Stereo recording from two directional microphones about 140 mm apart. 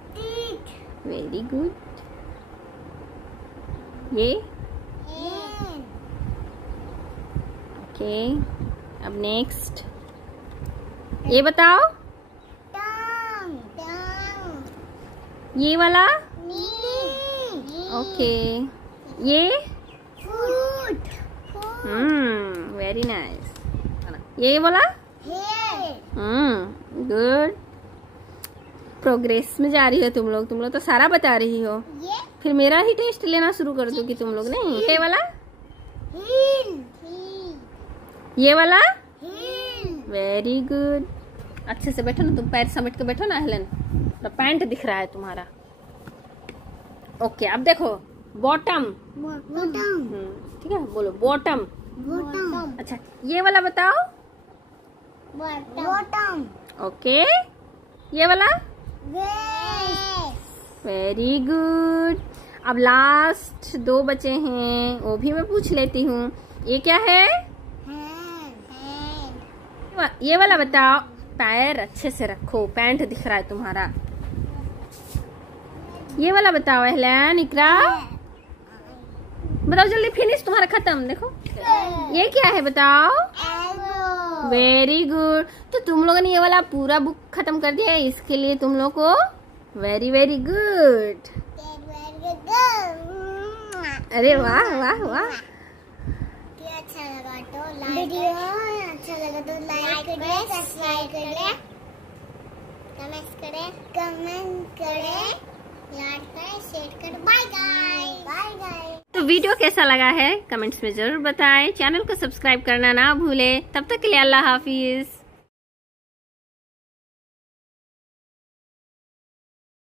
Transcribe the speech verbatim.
Very good. ये okay, अब next ये बताओ। टांग, टांग। ये वाला ओके, ये फुट। हम्म, वेरी नाइस। ये वाला हम्म, गुड। प्रोग्रेस में जा रही हो तुम लोग, तुम लोग तो सारा बता रही हो। फिर मेरा ही टेस्ट लेना शुरू कर दो कि तुम लोग नहीं। ये वाला हिल, ये वाला वेरी गुड। अच्छे से बैठो ना, तुम पैर समेट के बैठो ना हेलन, तो पैंट दिख रहा है तुम्हारा। ओके, अब देखो बॉटम। बॉटम ठीक है, बोलो बॉटम। बॉटम। अच्छा, ये वाला बताओ। बॉटम। ओके, ये वाला वेरी गुड। अब लास्ट दो बचे हैं, वो भी मैं पूछ लेती हूँ। ये क्या है? ये वाला बताओ। पैर अच्छे से रखो, पैंट दिख रहा है तुम्हारा। ये वाला बताओ एहलन, इकरा बताओ जल्दी, फिनिश तुम्हारा खत्म। देखो ये क्या है बताओ। Very good. तो तुम लोगों ने ये वाला पूरा बुक खत्म कर दिया है, इसके लिए तुम लोग को वेरी वेरी गुड। अरे वाह वाह वाह। अच्छा लगा तो लाइक, अच्छा लगा तो लाइक करें, सब्सक्राइब करें, कमेंट करें, कमेंट करें, लाइक करें, शेयर करें। Bye guys, bye guys. तो वीडियो कैसा लगा है कमेंट्स में जरूर बताएं। चैनल को सब्सक्राइब करना ना भूलें। तब तक के लिए अल्लाह हाफिज।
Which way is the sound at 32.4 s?
35° right (ahead or behind).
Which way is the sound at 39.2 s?
10° right (ahead or behind).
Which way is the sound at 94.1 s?
25° right (ahead or behind).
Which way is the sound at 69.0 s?
20° left (ahead or behind).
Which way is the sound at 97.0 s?
40° left (ahead or behind).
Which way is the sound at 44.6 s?
Centre (ahead or behind).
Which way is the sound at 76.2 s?
25° right (ahead or behind).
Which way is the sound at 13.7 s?
25° left (ahead or behind).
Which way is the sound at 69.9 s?
25° right (ahead or behind).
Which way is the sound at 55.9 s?
15° right (ahead or behind).